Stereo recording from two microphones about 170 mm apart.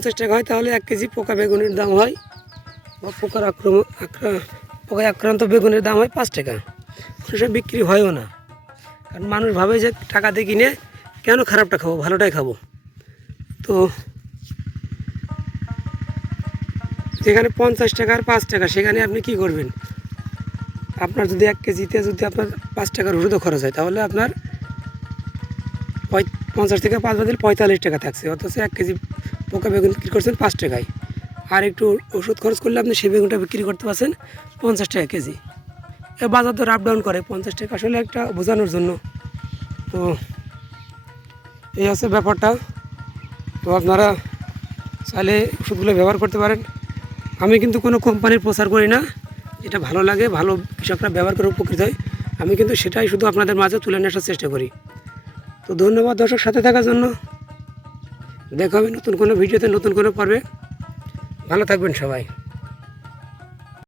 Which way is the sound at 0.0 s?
Centre (ahead or behind).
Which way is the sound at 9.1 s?
15° left (ahead or behind).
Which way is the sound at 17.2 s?
5° left (ahead or behind).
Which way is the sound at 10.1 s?
5° left (ahead or behind).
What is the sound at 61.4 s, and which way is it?
Speech, 5° left (ahead or behind).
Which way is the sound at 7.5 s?
10° left (ahead or behind).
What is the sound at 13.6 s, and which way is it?
Speech, 10° left (ahead or behind).